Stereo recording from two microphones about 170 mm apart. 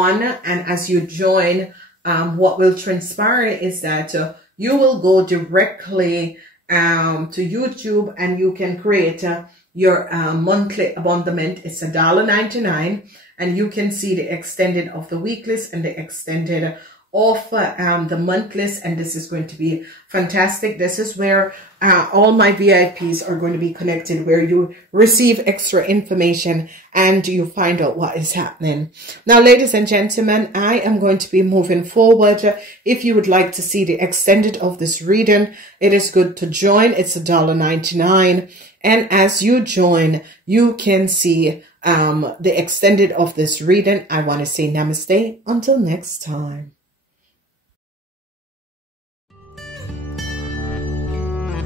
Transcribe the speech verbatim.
And as you join, um, what will transpire is that uh, you will go directly um, to YouTube, and you can create uh, your uh, monthly abonnement. It's a dollar ninety-nine, and you can see the extended of the weeklies and the extended of uh, um, the monthlies, and this is going to be fantastic. This is where uh, all my V I Ps are going to be connected, where you receive extra information and you find out what is happening. Now, ladies and gentlemen, I am going to be moving forward. If you would like to see the extended of this reading, it is good to join. It's a dollar ninety-nine, and as you join, you can see um, the extended of this reading. I want to say namaste until next time.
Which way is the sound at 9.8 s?
60° right (ahead or behind).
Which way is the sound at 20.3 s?
55° right (ahead or behind).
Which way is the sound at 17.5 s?
55° right (ahead or behind).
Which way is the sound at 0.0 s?
60° right (ahead or behind).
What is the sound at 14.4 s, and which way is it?
Speech, 55° right (ahead or behind).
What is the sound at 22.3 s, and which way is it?
Speech, 70° right (ahead or behind).